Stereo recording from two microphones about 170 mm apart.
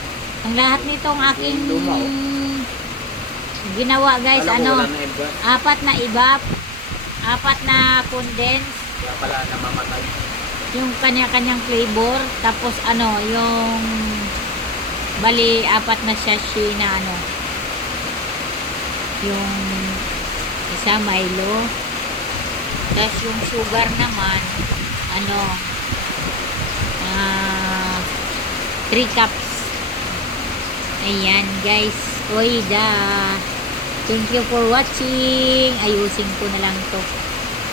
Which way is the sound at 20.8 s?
30° right (ahead or behind).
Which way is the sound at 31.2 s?
30° right (ahead or behind).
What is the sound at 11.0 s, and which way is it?
Speech, 25° right (ahead or behind).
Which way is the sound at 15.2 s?
30° right (ahead or behind).